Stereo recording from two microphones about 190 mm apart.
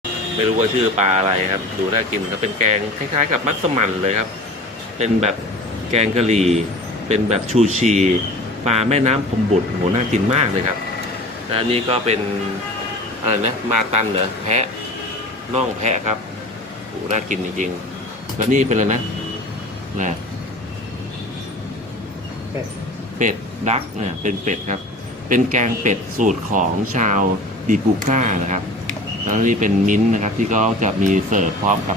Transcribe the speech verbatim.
ไม่รู้ว่าชื่อปลาอะไรครับดูน่ากินครับเป็นแกงคล้ายๆกับมัสมั่นเลยครับเป็นแบบแกงกะหรี่เป็นแบบชูชีปลาแม่น้ำพรมบุตรโหน่ากินมากเลยครับและนี่ก็เป็นอะไรนะมาตันเหรอแพะน่องแพะครับโหน่ากินจริงๆแล้วนี่เป็นอะไรนะนะเป็ดเป็ดดักเนี่ยเป็นเป็ดครับเป็นแกงเป็ดสูตรของชาวดิปูก้านะครับแล้วนี่เป็นมิ้นท์นะครับที่เขาจะมีเสิร์ฟพร้อมกับ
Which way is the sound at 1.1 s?
35° right (ahead or behind).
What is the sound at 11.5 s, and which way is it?
Speech, 30° right (ahead or behind).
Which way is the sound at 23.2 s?
40° right (ahead or behind).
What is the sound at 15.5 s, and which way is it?
Speech, 35° right (ahead or behind).